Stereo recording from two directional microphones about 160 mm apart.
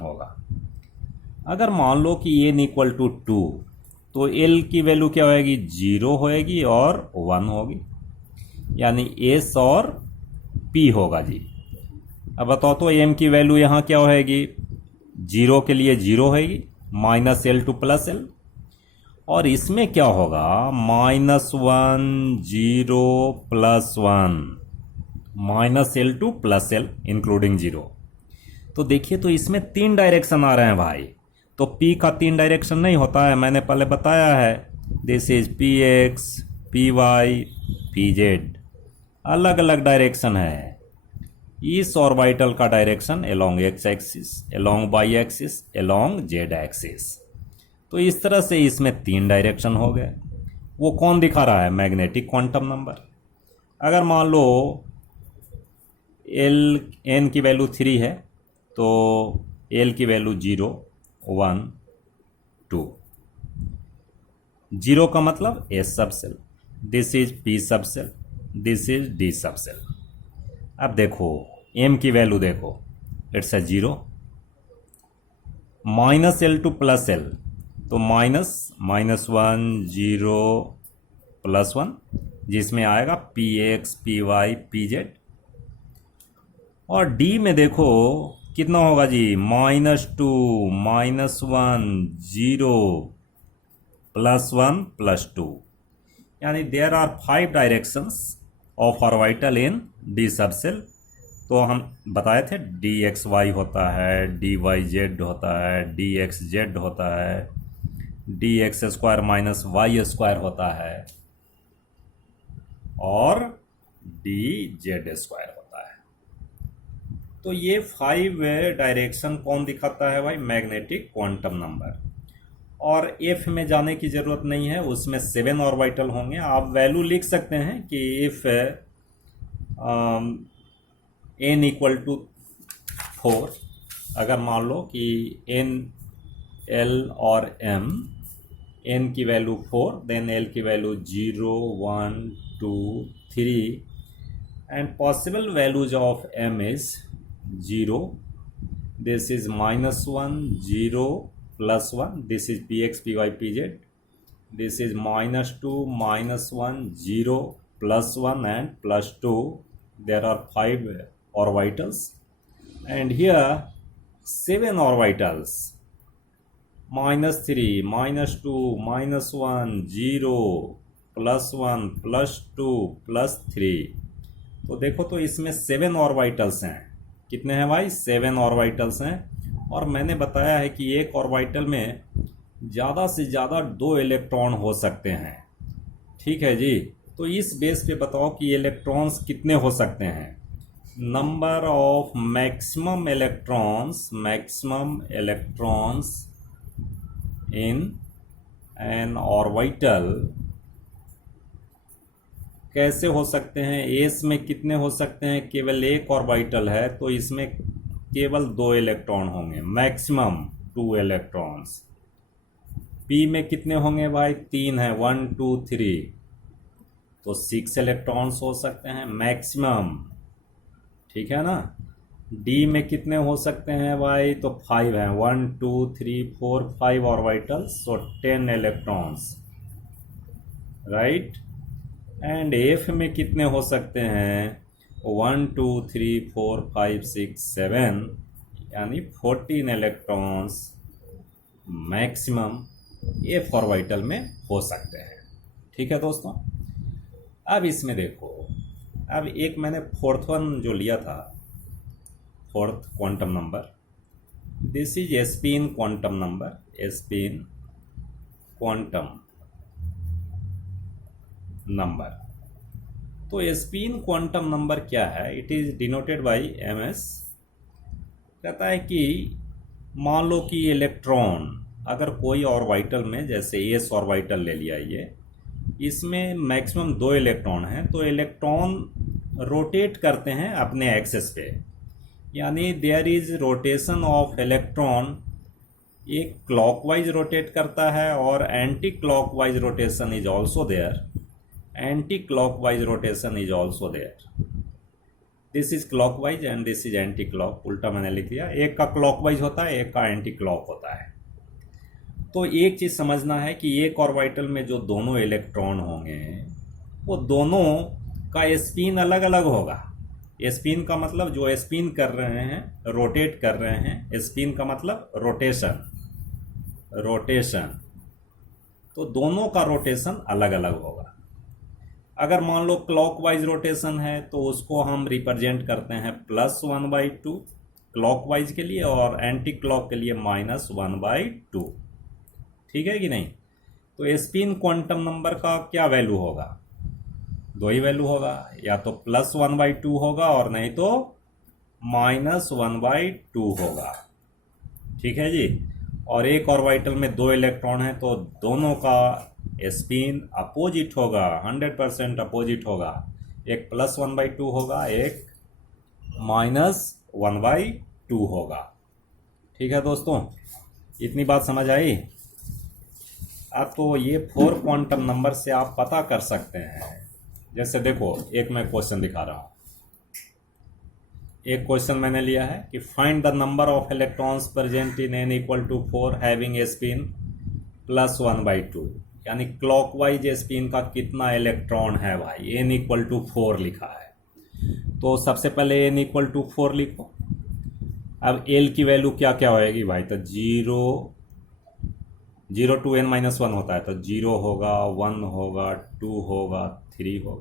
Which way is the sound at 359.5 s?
40° left (ahead or behind).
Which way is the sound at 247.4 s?
40° left (ahead or behind).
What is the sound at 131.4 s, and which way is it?
Speech, 50° left (ahead or behind).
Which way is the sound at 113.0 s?
55° left (ahead or behind).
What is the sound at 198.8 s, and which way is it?
Mantra, 40° left (ahead or behind).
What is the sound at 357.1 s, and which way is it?
Speech, 50° left (ahead or behind).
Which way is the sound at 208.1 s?
40° left (ahead or behind).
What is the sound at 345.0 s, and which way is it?
Speech, 50° left (ahead or behind).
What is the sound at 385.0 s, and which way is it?
Speech, 35° left (ahead or behind).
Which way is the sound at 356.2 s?
35° left (ahead or behind).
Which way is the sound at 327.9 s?
50° left (ahead or behind).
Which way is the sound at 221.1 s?
45° left (ahead or behind).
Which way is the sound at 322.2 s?
50° left (ahead or behind).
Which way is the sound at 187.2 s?
45° left (ahead or behind).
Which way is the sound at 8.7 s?
40° left (ahead or behind).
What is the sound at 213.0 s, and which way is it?
Speech, 40° left (ahead or behind).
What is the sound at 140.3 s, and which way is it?
Speech, 40° left (ahead or behind).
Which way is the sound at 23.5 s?
50° left (ahead or behind).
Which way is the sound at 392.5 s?
40° left (ahead or behind).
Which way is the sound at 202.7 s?
40° left (ahead or behind).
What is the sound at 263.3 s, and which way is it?
Speech, 45° left (ahead or behind).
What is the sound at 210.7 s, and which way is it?
Speech, 40° left (ahead or behind).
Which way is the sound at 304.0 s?
50° left (ahead or behind).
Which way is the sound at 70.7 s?
60° left (ahead or behind).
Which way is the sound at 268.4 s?
55° left (ahead or behind).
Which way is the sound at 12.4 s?
40° left (ahead or behind).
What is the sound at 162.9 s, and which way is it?
Speech, 45° left (ahead or behind).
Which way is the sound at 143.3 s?
40° left (ahead or behind).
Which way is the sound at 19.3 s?
45° left (ahead or behind).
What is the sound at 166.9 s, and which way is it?
Speech, 45° left (ahead or behind).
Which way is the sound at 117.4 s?
50° left (ahead or behind).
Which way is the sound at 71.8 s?
50° left (ahead or behind).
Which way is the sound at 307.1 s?
50° left (ahead or behind).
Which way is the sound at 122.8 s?
55° left (ahead or behind).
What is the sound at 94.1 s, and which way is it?
Speech, 60° left (ahead or behind).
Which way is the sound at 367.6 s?
45° left (ahead or behind).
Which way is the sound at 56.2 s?
45° left (ahead or behind).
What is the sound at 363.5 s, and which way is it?
Speech, 50° left (ahead or behind).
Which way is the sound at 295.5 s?
45° left (ahead or behind).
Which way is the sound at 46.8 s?
45° left (ahead or behind).